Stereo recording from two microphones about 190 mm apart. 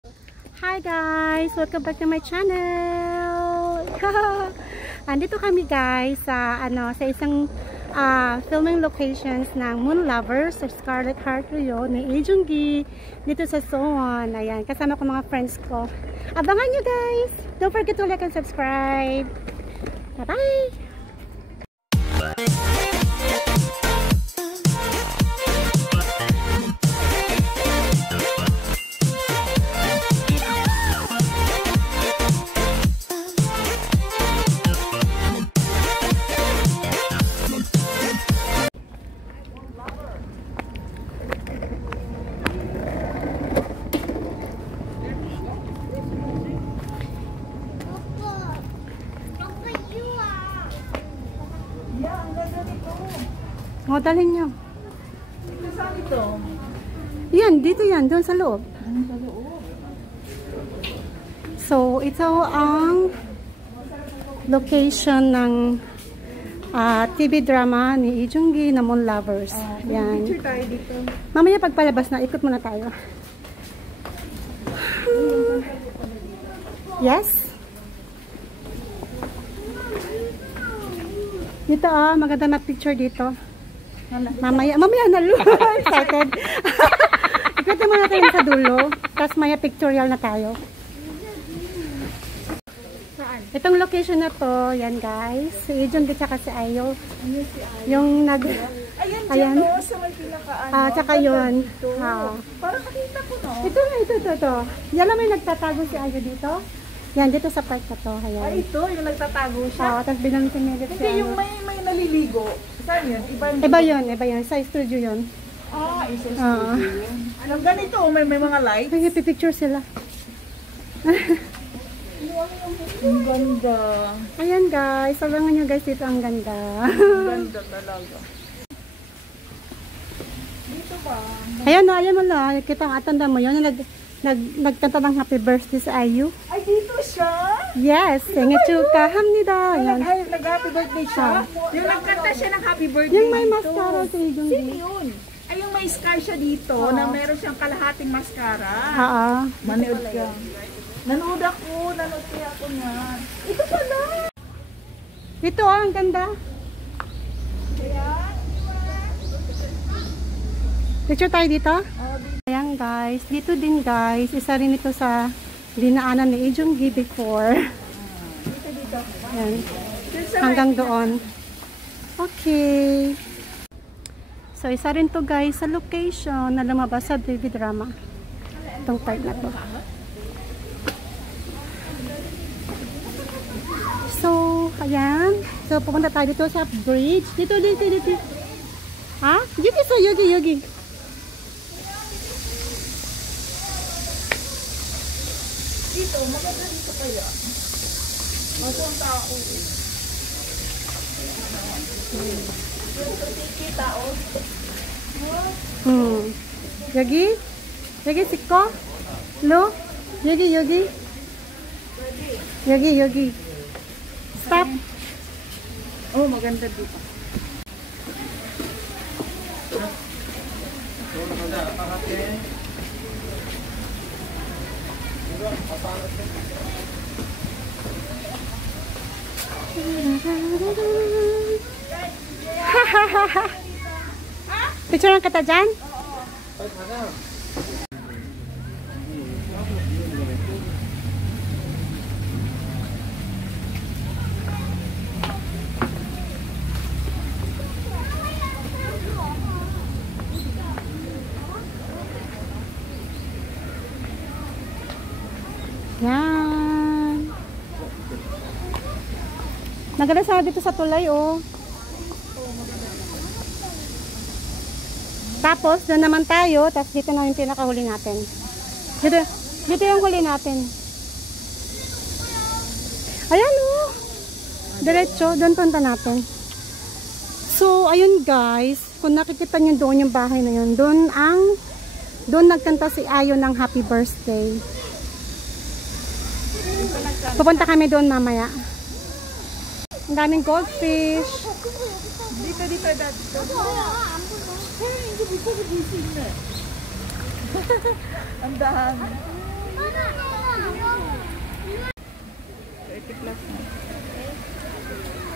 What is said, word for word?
Hi guys! Welcome back to my channel! Andito kami guys sa ano sa isang uh, filming locations ng Moon Lovers sa Scarlet Heart Rio ni Lee Joong-gi dito sa Suwon. Ayan, kasama ko mga friends ko. Abangan nyo guys! Don't forget to like and subscribe! Bye-bye! O, dalhin nyo. Saan ito? Yan, dito yan. Doon sa loob. Doon sa loob. So, ito ang location ng uh, T V drama ni Lee Joong-gi na Moon Lovers. Uh, yan. Picture tayo dito. Mamaya pagpalabas na, ikot muna tayo. Hmm. Yes? Dito ah, maganda na picture dito. Mamaya, mamaya na lo. Excited. Ikutin mo natin sa dulo. Tapos maya pictorial na tayo. Saan? Itong location na to, yan guys. Si Lee Joong-gi tsaka si Ayo. Yung nag... Ayan, ayan. Dito, sa may pinakaano. Ah, tsaka yun. Ah. Parang nakita ko no. Ito, ito, ito, ito. Yan lang may nagtatago si Ayo dito. Yan, dito sa park na to. Ayan. Ay, ito, yung nagtatago siya. Oo, tapos binang sinigit siya. Hindi, yung may, may naliligo. Saan yun? Iba, iba yun, iba yun. Sa studio yun. Ah, isa studio uh, yun. Anong ganito? May, may mga lights? May pipicture sila. Ang ganda. Ayan guys, sabangan nyo guys dito ang ganda. Ang ganda talaga. Dito ba? Ayan o, ayan mo lang. Kita ang atanda mo yun. Nag, nag, nagkanta ng happy birthday sa Ayu. Ay, dito siya? Yes, 생일 축하합니다. Nag-happy birthday siya? Yung nagkanta siya ng happy birthday. Yung may mascara sa Lee Joong-gi. Sino yun? Ay, yung may scar siya dito uh -huh. na meron siyang kalahating mascara. Oo. Uh -huh. Manood ka. Nanood ako. Nanood kaya ako nga. Ito pala. Ito oh, ang ganda. Picture tayo dito? Ayan guys, dito din guys, isa rin ito sa dinaanan ni Ijonggi before. Dito dito. Ayan. Hanggang doon. Okay. So isa rin to guys sa location na lumabas sa T V drama. Itong part na to. So, ayan. So pupunta tayo dito sa bridge. Dito, dito, dito. Ha? Dito sa Yogi, Yogi. Dito, maganda dito kaya. Masunta ako. Kita o. Hmm. Yogi? Yogi, sikko? Lo? Yogi, Yogi? Yogi, Yogi. Stop. Oh, maganda dito. Picture ka ta dyan? Yan. Maganda sa dito sa tulay oh. Tapos doon naman tayo, tapos dito na yung pinakahuli natin. Dito, dito yung huli natin. Ayan oh. Diretso, doon punta natin. So, ayun guys, kung nakikita niyo doon yung bahay na yun, doon ang doon nagkanta si Ayo ng happy birthday. Pupunta kami doon mamaya. Ang daming goldfish. Dito, dito, dito. Ang dami. thirty plus na.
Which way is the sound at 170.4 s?
Centre (ahead or behind).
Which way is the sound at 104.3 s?
5° right (ahead or behind).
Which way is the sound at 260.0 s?
10° right (ahead or behind).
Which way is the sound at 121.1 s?
5° right (ahead or behind).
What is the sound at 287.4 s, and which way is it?
Speech, centre (ahead or behind).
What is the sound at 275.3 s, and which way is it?
Speech, 15° right (ahead or behind).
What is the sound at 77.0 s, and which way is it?
A woman's voice, 15° right (ahead or behind).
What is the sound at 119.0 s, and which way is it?
A woman's voice, 5° right (ahead or behind).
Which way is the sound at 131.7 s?
5° right (ahead or behind).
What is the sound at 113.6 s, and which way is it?
Speech, centre (ahead or behind).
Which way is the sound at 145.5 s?
60° left (ahead or behind).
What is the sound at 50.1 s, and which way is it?
Vehicle, 50° left (ahead or behind).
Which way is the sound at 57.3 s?
5° right (ahead or behind).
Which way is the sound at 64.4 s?
20° right (ahead or behind).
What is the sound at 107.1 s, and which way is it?
A woman's voice, 15° right (ahead or behind).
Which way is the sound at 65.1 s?
Centre (ahead or behind).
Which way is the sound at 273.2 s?
Centre (ahead or behind).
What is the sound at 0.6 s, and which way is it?
A woman's voice, 5° left (ahead or behind).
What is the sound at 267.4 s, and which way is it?
Speech, 5° right (ahead or behind).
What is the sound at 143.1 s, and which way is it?
Speech, 15° left (ahead or behind).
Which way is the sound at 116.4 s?
Centre (ahead or behind).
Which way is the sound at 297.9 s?
60° right (ahead or behind).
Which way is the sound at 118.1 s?
65° left (ahead or behind).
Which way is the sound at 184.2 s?
20° right (ahead or behind).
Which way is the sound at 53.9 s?
Centre (ahead or behind).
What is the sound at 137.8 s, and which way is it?
A woman's voice, 10° right (ahead or behind).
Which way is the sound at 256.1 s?
5° left (ahead or behind).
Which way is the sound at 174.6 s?
5° right (ahead or behind).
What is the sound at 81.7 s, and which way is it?
A woman's voice, 15° left (ahead or behind).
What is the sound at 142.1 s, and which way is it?
A woman's voice, 60° left (ahead or behind).